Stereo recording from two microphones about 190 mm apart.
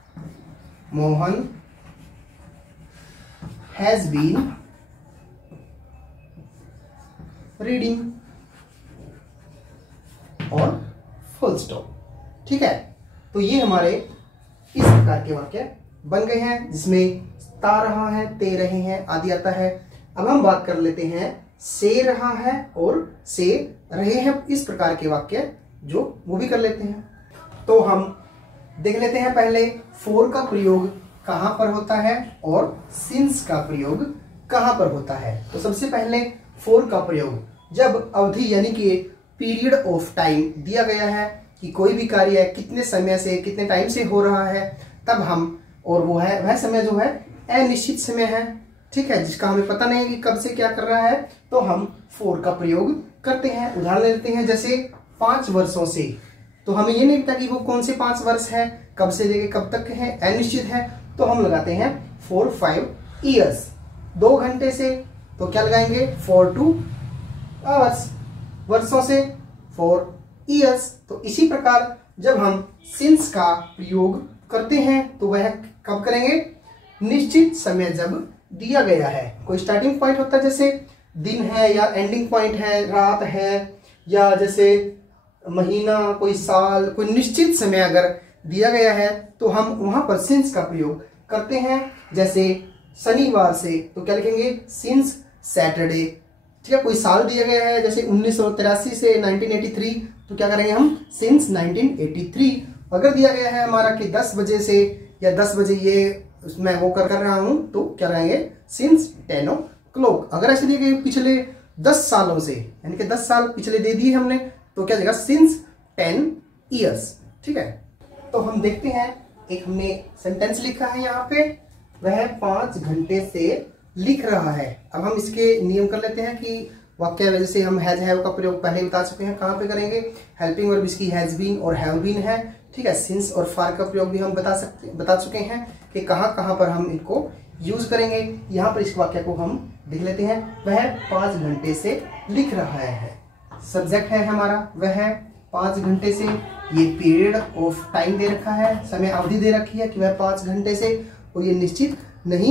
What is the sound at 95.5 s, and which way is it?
Speech, 20° right (ahead or behind).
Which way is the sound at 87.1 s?
10° right (ahead or behind).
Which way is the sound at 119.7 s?
20° right (ahead or behind).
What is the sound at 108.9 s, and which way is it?
A woman's voice, 15° right (ahead or behind).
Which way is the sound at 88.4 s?
5° right (ahead or behind).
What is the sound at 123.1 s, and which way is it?
A woman's voice, 15° right (ahead or behind).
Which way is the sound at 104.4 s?
15° right (ahead or behind).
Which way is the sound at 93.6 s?
15° right (ahead or behind).